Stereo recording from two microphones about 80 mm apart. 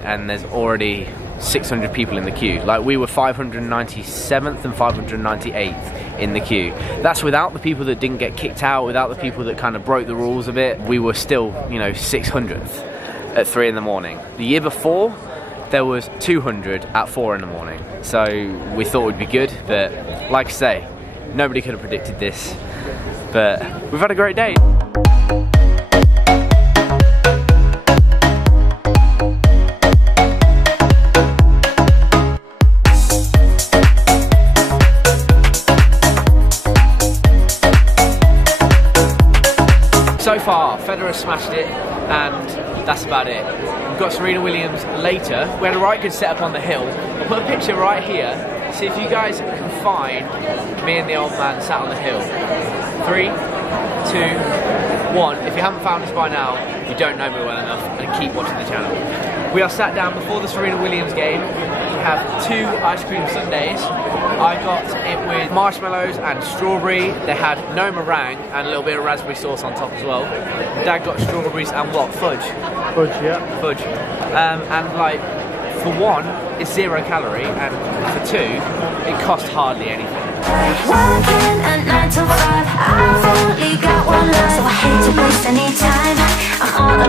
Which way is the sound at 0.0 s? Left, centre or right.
Centre.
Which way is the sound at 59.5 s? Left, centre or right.
Centre.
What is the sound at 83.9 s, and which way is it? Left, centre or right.
Music, centre.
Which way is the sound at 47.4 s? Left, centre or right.
Centre.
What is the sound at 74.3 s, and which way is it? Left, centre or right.
Speech, centre.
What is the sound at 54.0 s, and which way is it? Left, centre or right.
Speech, right.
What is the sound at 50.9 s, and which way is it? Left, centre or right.
Speech, centre.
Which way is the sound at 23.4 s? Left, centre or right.
Centre.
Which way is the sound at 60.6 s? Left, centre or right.
Centre.